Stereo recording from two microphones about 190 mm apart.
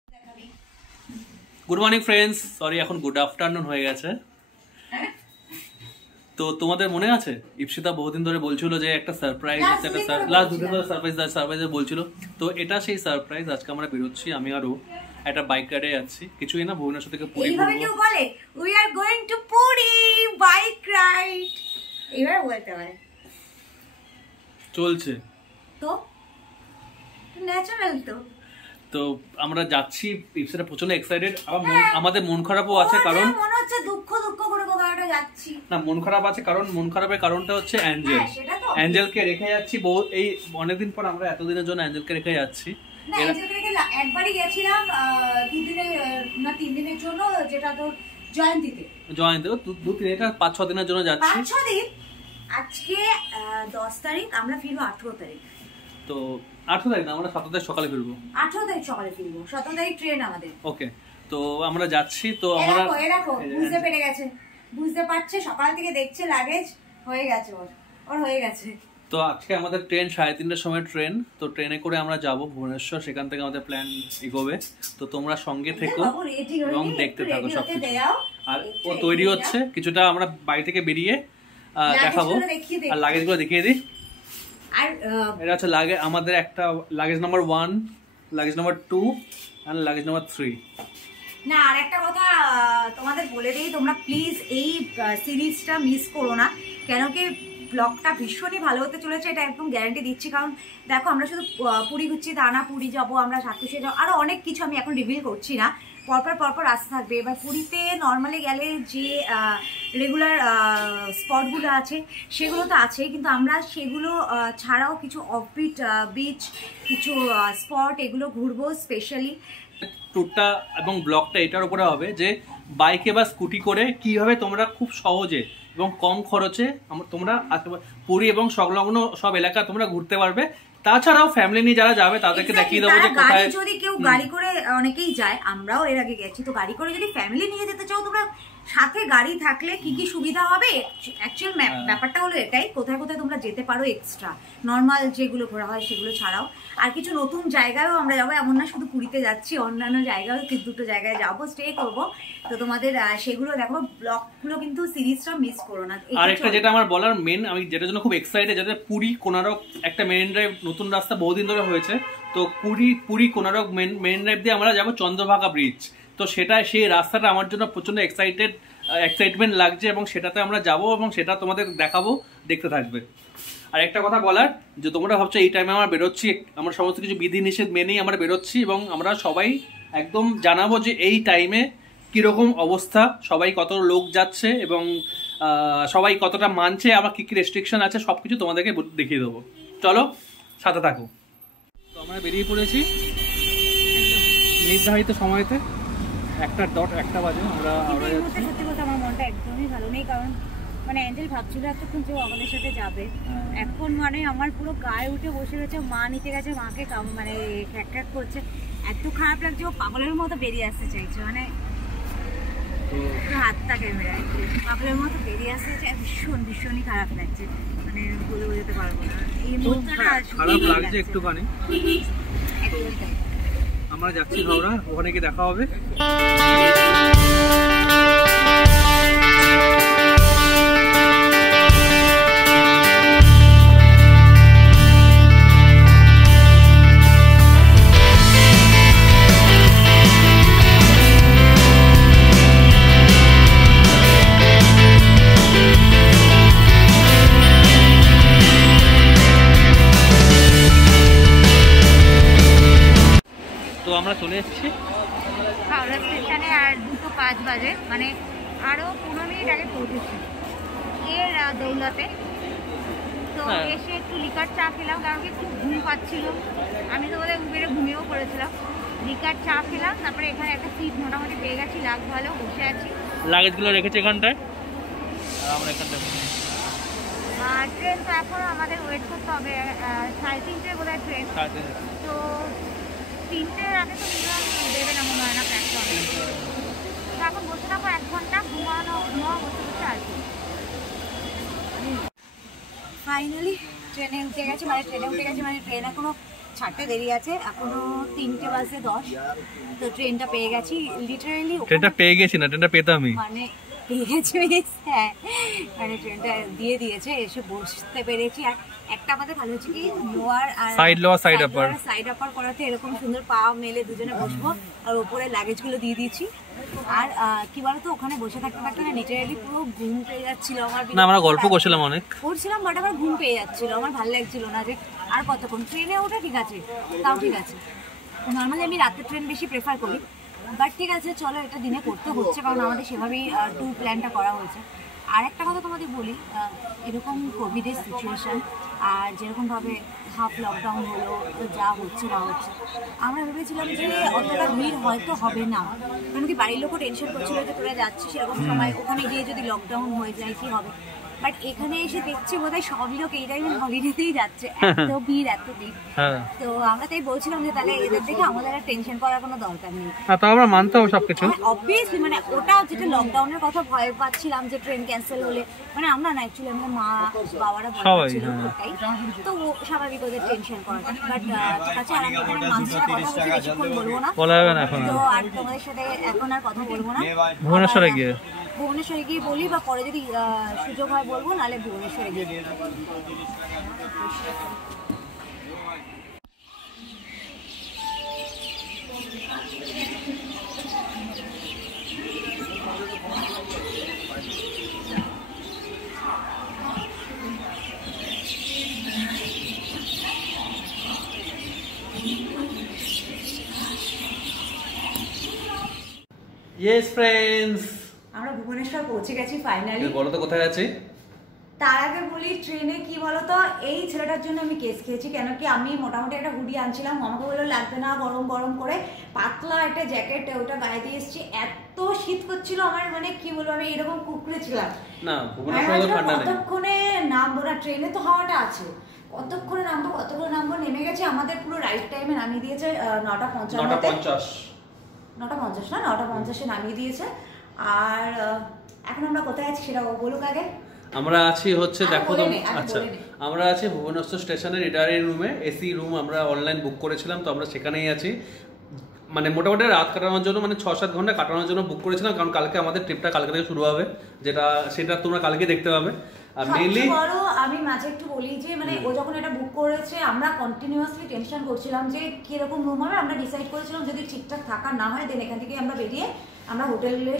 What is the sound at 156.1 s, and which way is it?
Speech, 5° left (ahead or behind).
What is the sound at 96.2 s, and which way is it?
A woman's voice, 15° right (ahead or behind).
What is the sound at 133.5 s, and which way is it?
A woman's voice, 10° right (ahead or behind).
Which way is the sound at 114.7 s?
10° right (ahead or behind).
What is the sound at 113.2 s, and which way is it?
A woman's voice, 15° right (ahead or behind).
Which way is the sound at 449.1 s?
5° right (ahead or behind).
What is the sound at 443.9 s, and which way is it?
Speech, centre (ahead or behind).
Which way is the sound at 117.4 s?
15° right (ahead or behind).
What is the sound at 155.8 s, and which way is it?
A woman's voice, 15° right (ahead or behind).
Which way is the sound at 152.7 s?
20° right (ahead or behind).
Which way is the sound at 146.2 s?
10° right (ahead or behind).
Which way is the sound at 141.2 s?
20° right (ahead or behind).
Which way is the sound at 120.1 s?
Centre (ahead or behind).